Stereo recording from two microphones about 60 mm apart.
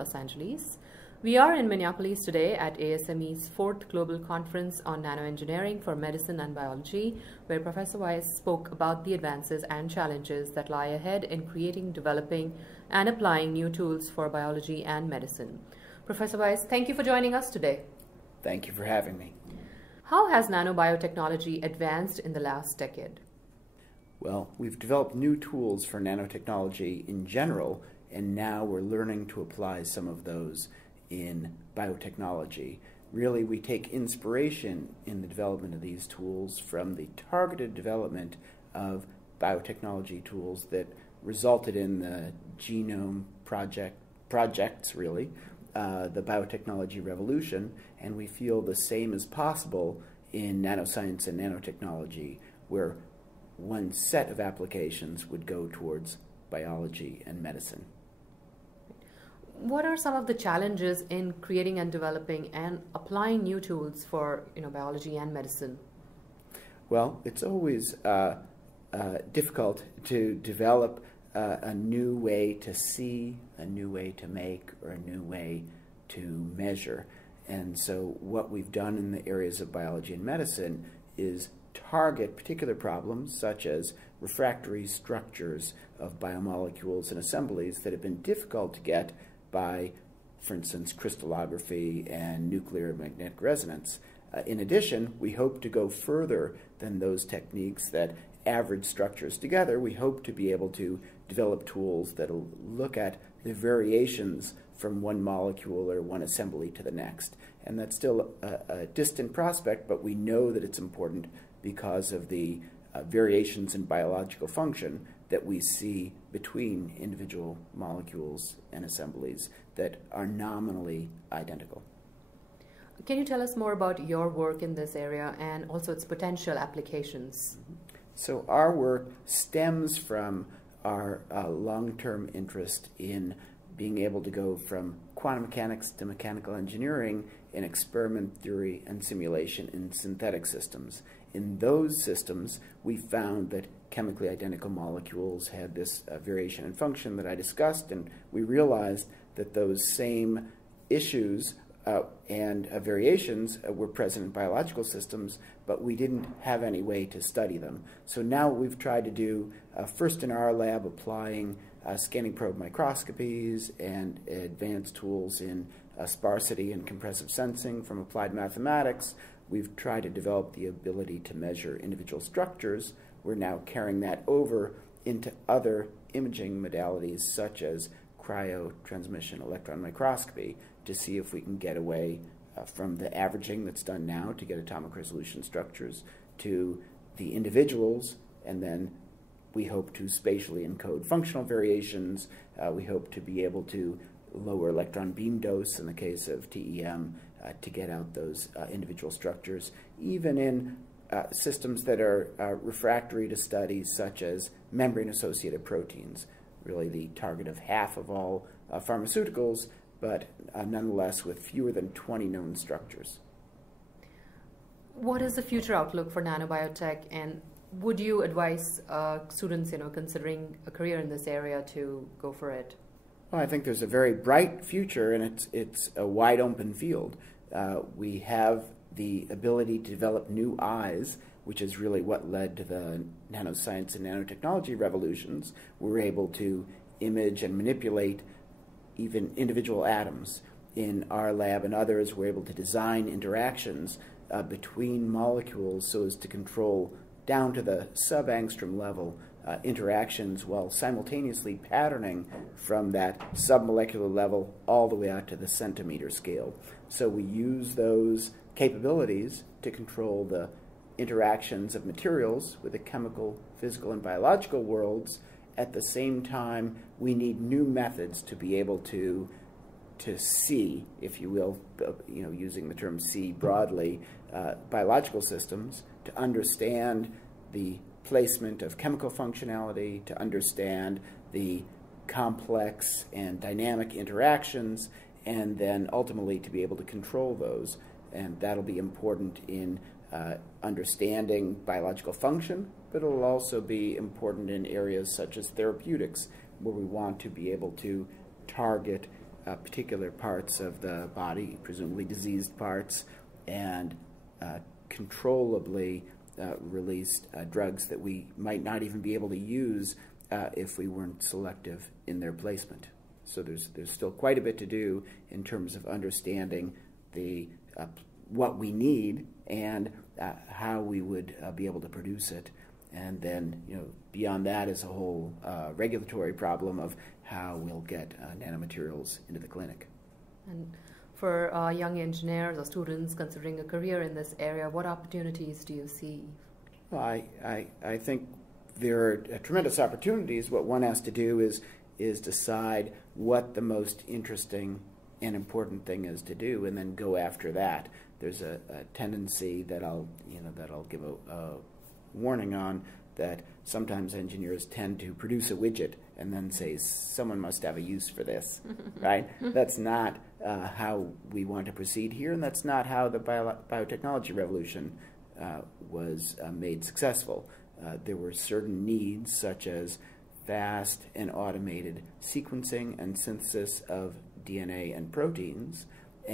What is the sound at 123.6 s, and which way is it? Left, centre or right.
A woman's voice, right.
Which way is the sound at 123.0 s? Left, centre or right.
Centre.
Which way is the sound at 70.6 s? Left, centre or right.
Left.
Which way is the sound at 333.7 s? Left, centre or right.
Right.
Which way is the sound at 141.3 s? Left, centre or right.
Left.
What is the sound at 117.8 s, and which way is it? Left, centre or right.
Speech, left.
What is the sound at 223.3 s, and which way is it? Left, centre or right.
Speech, left.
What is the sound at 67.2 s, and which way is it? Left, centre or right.
Speech, left.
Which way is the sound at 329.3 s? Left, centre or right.
Left.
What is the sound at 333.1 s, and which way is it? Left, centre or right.
A woman's voice, centre.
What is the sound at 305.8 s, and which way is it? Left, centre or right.
Speech, left.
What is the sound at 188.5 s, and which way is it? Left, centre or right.
Speech, left.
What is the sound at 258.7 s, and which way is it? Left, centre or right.
Speech, left.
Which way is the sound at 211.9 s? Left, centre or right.
Left.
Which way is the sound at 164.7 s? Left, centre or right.
Left.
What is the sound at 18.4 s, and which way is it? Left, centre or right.
Speech, left.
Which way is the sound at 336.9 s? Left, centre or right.
Left.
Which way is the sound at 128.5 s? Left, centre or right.
Left.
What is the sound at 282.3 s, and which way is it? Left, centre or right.
Speech, left.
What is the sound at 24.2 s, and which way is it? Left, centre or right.
Speech, left.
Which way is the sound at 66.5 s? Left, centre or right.
Left.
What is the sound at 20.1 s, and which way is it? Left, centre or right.
A woman's voice, right.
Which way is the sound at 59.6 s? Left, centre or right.
Right.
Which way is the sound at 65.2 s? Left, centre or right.
Centre.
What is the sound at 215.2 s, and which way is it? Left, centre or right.
A woman's voice, centre.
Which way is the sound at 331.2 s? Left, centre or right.
Right.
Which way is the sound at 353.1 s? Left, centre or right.
Left.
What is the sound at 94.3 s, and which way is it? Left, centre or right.
Speech, left.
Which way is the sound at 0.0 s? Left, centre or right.
Right.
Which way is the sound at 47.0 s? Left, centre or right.
Left.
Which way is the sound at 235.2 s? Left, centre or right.
Left.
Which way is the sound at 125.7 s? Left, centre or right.
Centre.